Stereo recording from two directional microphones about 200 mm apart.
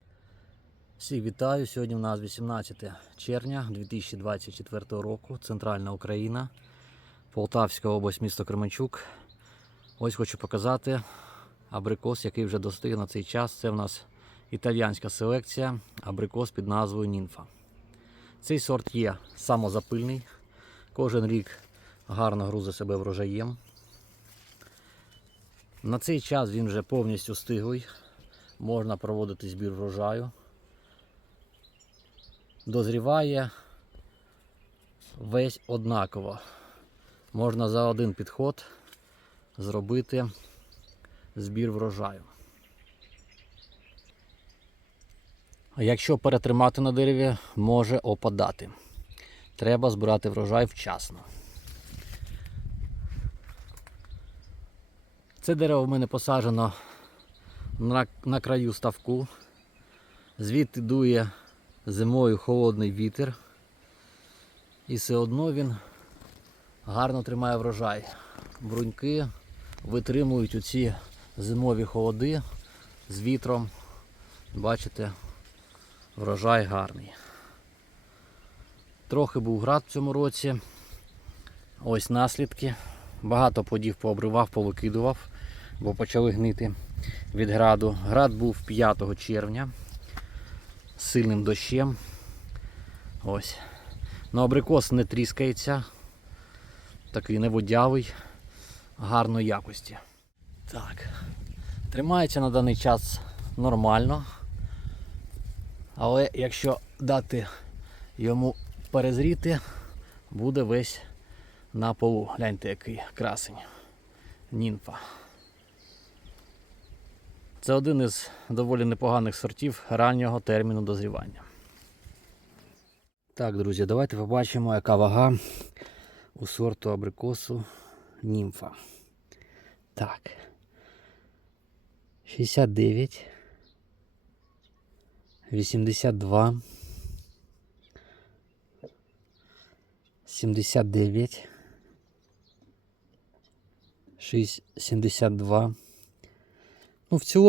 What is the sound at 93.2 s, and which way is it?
Speech, centre (ahead or behind).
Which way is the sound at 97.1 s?
Centre (ahead or behind).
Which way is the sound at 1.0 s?
5° right (ahead or behind).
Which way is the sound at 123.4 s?
Centre (ahead or behind).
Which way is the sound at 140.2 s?
20° right (ahead or behind).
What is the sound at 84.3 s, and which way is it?
Speech, centre (ahead or behind).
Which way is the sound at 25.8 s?
Centre (ahead or behind).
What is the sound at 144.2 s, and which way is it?
Speech, 25° right (ahead or behind).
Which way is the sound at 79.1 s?
Centre (ahead or behind).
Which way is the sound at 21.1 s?
5° right (ahead or behind).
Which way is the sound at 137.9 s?
25° right (ahead or behind).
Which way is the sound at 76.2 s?
Centre (ahead or behind).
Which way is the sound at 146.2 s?
25° right (ahead or behind).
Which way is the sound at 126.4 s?
10° right (ahead or behind).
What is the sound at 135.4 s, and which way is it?
Speech, 30° right (ahead or behind).